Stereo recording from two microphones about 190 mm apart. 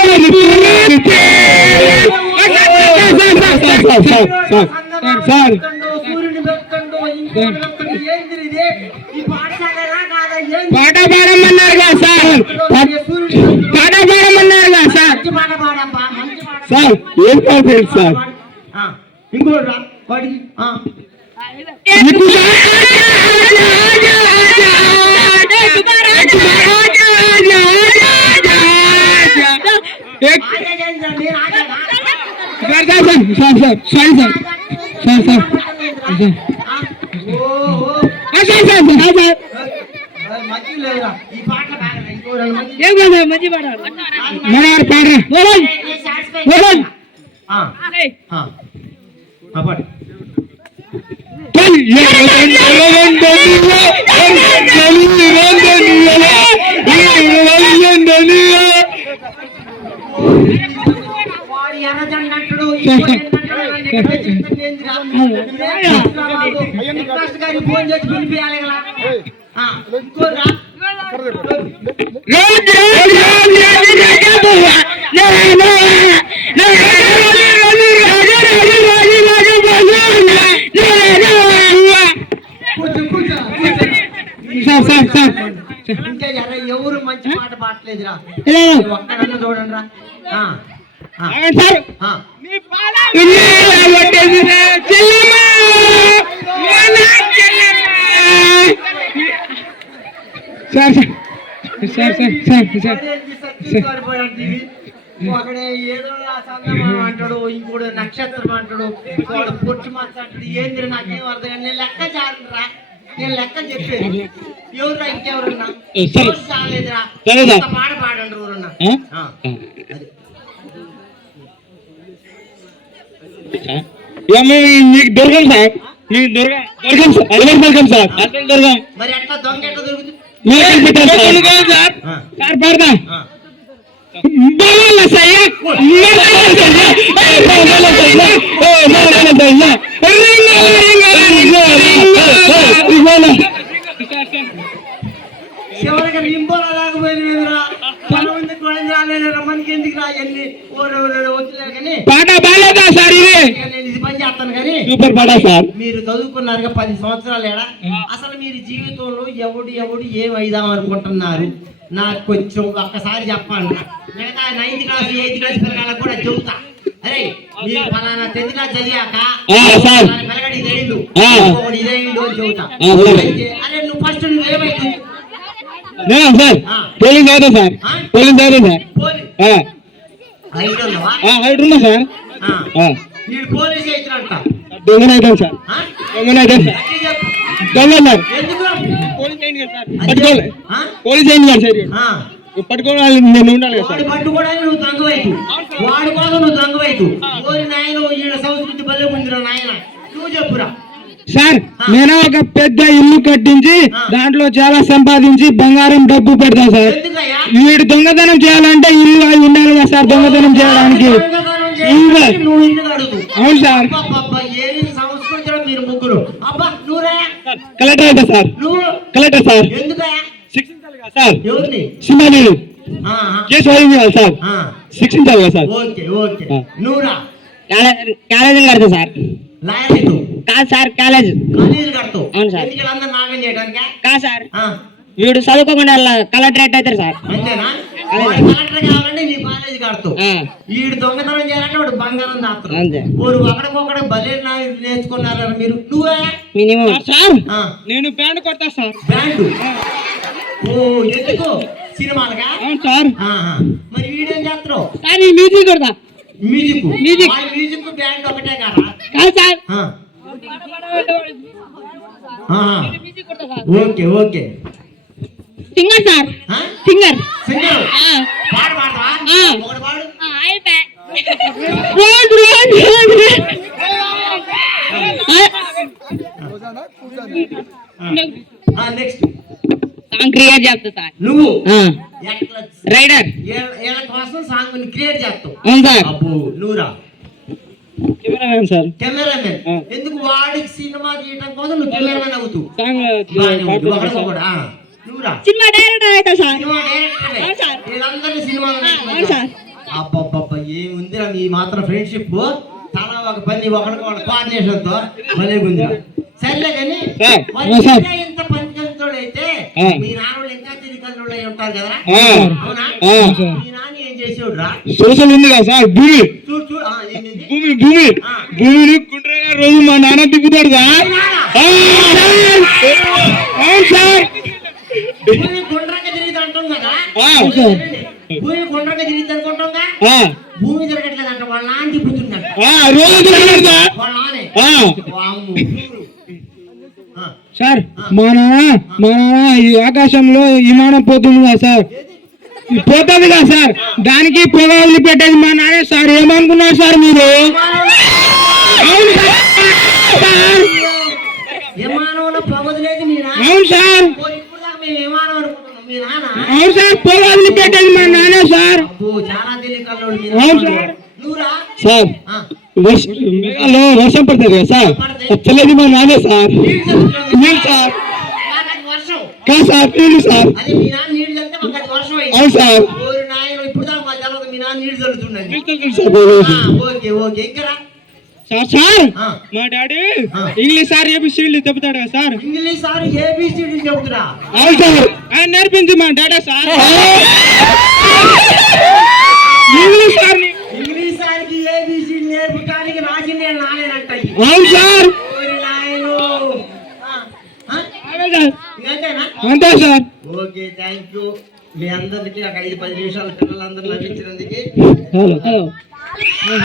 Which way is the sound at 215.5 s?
60° right (ahead or behind).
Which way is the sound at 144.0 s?
35° left (ahead or behind).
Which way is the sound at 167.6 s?
35° left (ahead or behind).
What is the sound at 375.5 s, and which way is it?
A man's voice, 35° left (ahead or behind).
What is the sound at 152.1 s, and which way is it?
A man's voice, 35° left (ahead or behind).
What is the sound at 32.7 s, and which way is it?
A man's voice, 40° left (ahead or behind).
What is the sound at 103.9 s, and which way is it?
Speech, 80° right.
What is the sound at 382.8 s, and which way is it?
A man's voice, 65° right (ahead or behind).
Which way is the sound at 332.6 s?
45° left (ahead or behind).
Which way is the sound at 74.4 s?
40° left (ahead or behind).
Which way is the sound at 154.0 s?
60° right (ahead or behind).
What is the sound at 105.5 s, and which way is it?
Speech, 70° right (ahead or behind).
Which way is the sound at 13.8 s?
45° left (ahead or behind).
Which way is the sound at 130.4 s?
35° left (ahead or behind).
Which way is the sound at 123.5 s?
35° left (ahead or behind).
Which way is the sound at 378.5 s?
40° left (ahead or behind).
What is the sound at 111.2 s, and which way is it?
A man's voice, 70° right (ahead or behind).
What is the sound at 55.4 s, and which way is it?
Music, 45° left (ahead or behind).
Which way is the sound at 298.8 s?
35° left (ahead or behind).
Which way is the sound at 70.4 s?
35° left (ahead or behind).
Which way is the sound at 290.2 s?
70° right (ahead or behind).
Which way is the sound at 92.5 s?
35° left (ahead or behind).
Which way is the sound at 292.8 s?
40° left (ahead or behind).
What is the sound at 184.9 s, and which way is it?
A man's voice, 35° left (ahead or behind).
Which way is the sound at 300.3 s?
65° right (ahead or behind).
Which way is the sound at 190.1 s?
35° left (ahead or behind).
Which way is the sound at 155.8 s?
60° right (ahead or behind).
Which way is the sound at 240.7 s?
65° right (ahead or behind).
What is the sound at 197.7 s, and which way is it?
A man's voice, 65° right (ahead or behind).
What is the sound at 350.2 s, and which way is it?
A man's voice, 40° left (ahead or behind).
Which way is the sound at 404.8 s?
40° left (ahead or behind).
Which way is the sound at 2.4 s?
45° left (ahead or behind).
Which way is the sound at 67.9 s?
70° right (ahead or behind).